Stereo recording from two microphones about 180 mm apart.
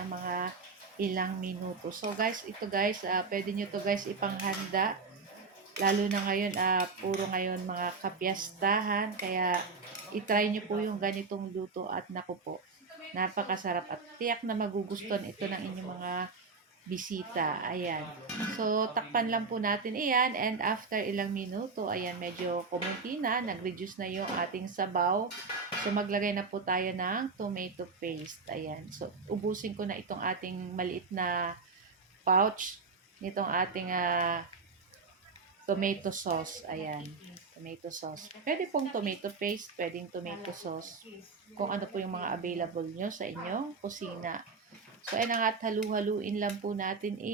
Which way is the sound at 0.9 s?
50° right (ahead or behind).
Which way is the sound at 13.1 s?
50° right (ahead or behind).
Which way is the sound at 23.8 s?
50° right (ahead or behind).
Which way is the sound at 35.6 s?
50° right (ahead or behind).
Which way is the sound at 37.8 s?
45° right (ahead or behind).